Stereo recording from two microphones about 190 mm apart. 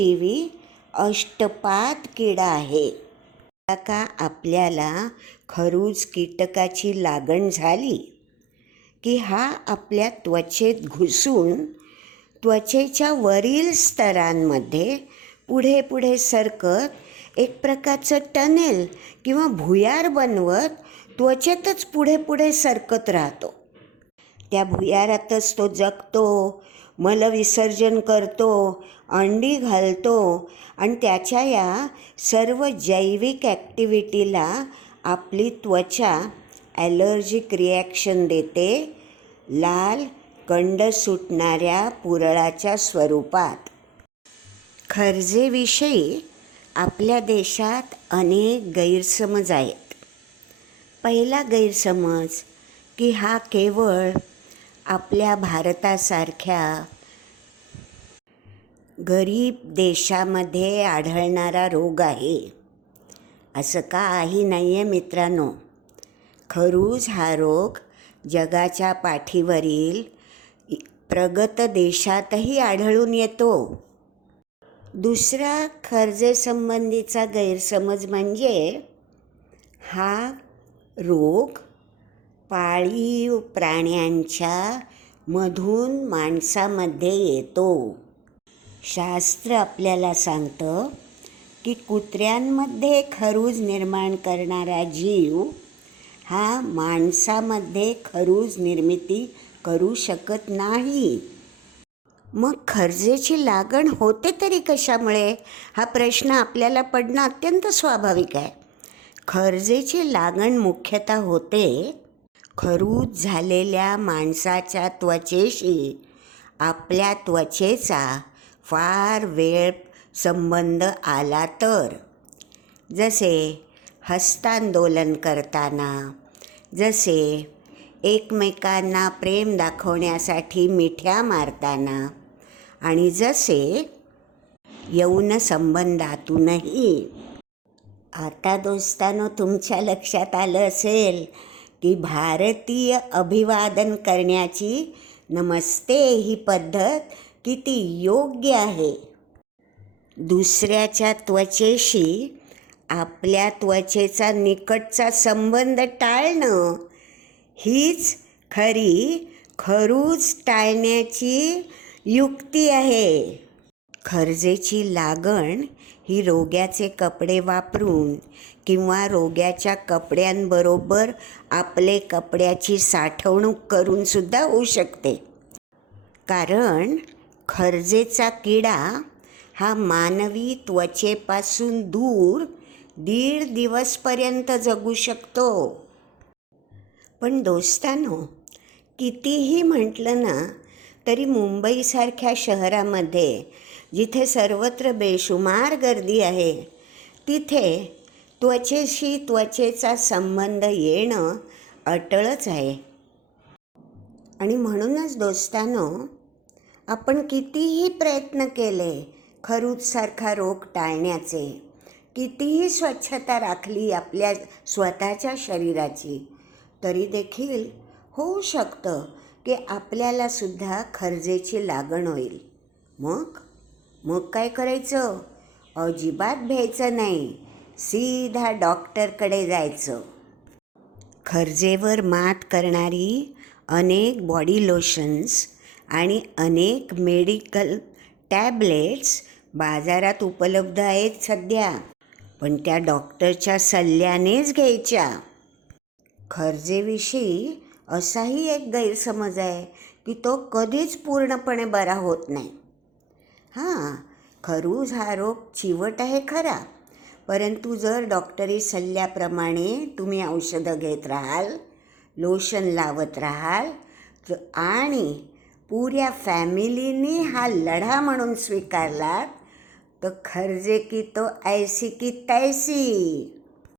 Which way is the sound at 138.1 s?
25° right (ahead or behind).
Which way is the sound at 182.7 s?
45° right (ahead or behind).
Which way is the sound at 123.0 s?
45° right (ahead or behind).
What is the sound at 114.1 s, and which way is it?
A woman's voice, 50° right (ahead or behind).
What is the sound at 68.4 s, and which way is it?
A woman's voice, 40° right (ahead or behind).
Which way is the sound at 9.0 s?
40° right (ahead or behind).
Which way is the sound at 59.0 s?
45° right (ahead or behind).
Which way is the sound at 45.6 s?
50° right (ahead or behind).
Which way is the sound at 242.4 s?
45° right (ahead or behind).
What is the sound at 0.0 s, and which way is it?
A woman's voice, 25° right (ahead or behind).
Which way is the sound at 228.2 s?
15° right (ahead or behind).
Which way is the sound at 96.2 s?
30° right (ahead or behind).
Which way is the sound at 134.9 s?
45° right (ahead or behind).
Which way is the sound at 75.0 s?
40° right (ahead or behind).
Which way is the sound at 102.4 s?
50° right (ahead or behind).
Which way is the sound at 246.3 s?
15° right (ahead or behind).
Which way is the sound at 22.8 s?
35° right (ahead or behind).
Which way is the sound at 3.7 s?
40° right (ahead or behind).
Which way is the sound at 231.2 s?
45° right (ahead or behind).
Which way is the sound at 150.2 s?
45° right (ahead or behind).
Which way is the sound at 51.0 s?
45° right (ahead or behind).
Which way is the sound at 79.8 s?
40° right (ahead or behind).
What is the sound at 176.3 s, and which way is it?
A woman's voice, 50° right (ahead or behind).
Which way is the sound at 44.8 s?
50° right (ahead or behind).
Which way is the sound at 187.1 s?
40° right (ahead or behind).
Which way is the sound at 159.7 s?
45° right (ahead or behind).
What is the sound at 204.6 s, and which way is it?
Speech, 20° right (ahead or behind).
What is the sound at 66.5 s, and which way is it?
Speech, 45° right (ahead or behind).